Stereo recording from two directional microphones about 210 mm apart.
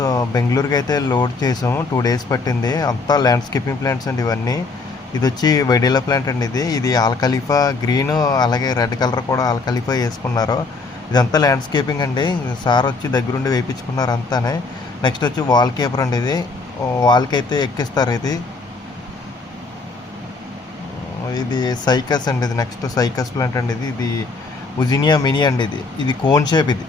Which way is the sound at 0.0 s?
15° left (ahead or behind).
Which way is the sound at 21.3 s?
20° left (ahead or behind).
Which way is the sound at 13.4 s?
20° left (ahead or behind).